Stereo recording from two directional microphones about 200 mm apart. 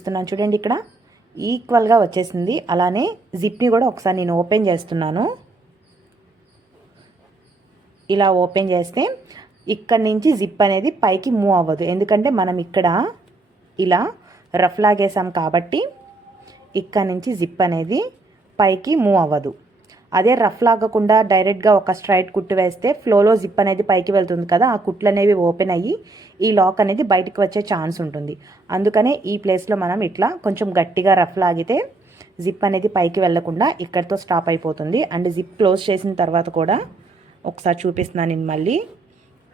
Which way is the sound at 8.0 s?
20° right (ahead or behind).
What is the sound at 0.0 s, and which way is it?
A woman's voice, 20° right (ahead or behind).